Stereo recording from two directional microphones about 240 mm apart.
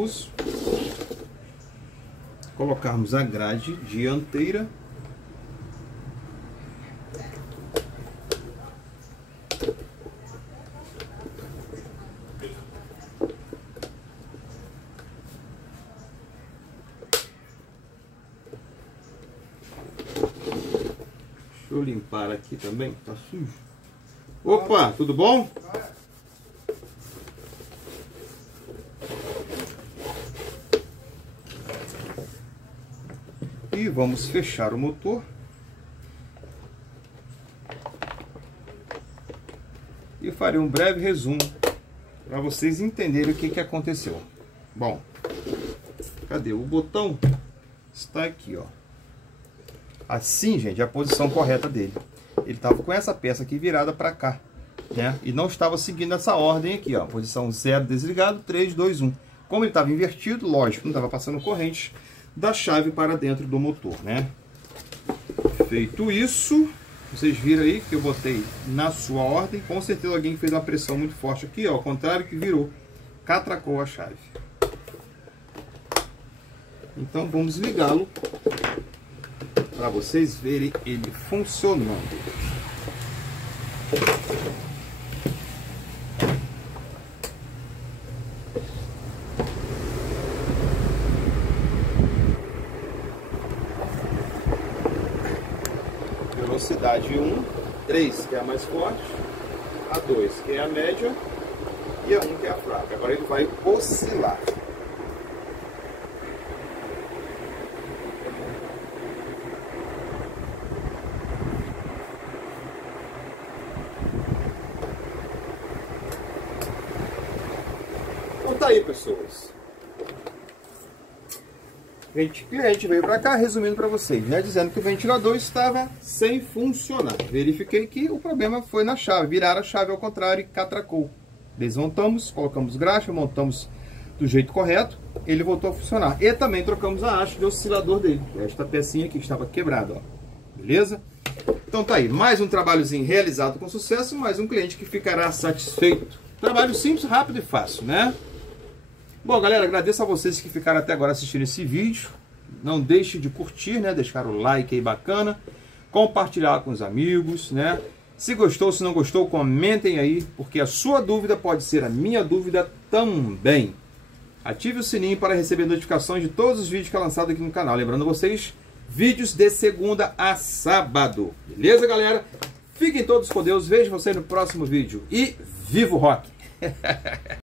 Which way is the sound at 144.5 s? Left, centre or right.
Centre.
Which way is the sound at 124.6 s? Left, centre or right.
Centre.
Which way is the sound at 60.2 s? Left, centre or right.
Centre.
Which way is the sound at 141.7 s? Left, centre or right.
Centre.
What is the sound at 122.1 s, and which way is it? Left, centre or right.
Speech, centre.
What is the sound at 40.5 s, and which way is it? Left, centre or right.
Speech, centre.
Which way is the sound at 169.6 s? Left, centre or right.
Centre.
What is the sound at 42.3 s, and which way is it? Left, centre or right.
Speech, centre.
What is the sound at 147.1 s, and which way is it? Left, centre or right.
Speech, centre.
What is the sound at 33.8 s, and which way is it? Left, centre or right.
Speech, centre.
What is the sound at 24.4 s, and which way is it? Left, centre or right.
Speech, centre.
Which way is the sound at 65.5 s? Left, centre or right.
Centre.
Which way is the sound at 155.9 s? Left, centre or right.
Centre.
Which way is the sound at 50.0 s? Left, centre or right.
Centre.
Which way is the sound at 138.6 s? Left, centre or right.
Centre.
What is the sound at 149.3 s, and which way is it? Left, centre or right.
Speech, centre.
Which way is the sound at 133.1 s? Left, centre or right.
Centre.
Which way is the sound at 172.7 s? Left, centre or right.
Centre.